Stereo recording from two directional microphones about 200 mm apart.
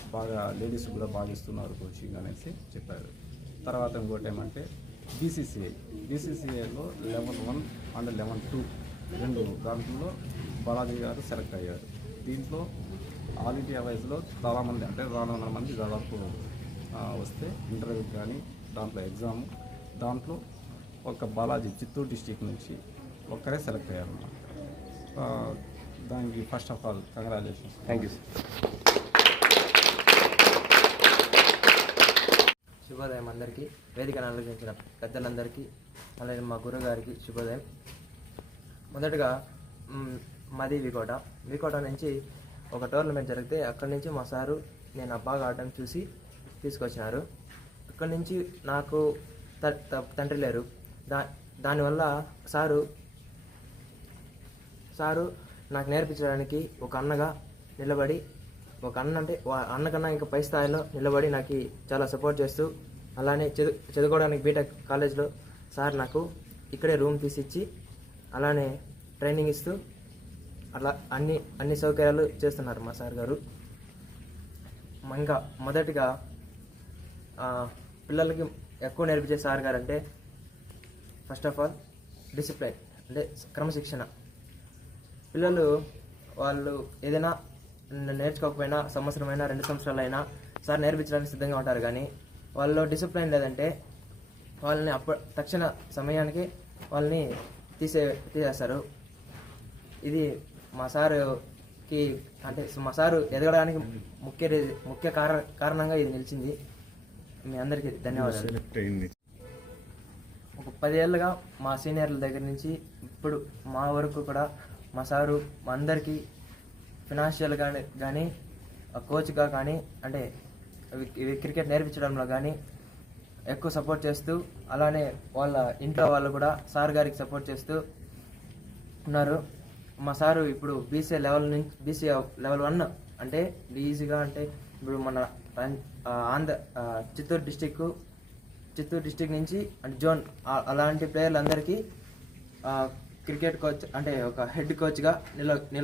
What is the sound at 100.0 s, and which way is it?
Speech, 15° left (ahead or behind).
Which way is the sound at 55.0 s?
15° left (ahead or behind).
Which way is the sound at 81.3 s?
10° left (ahead or behind).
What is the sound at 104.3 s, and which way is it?
Speech, 15° left (ahead or behind).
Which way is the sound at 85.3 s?
15° left (ahead or behind).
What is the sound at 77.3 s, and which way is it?
Speech, 15° left (ahead or behind).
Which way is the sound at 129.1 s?
15° left (ahead or behind).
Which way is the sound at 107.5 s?
15° left (ahead or behind).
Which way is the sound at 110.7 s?
15° left (ahead or behind).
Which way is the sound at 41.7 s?
15° left (ahead or behind).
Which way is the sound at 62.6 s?
15° left (ahead or behind).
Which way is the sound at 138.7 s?
15° left (ahead or behind).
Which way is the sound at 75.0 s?
10° left (ahead or behind).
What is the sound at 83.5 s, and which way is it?
Speech, 15° left (ahead or behind).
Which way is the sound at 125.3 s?
20° left (ahead or behind).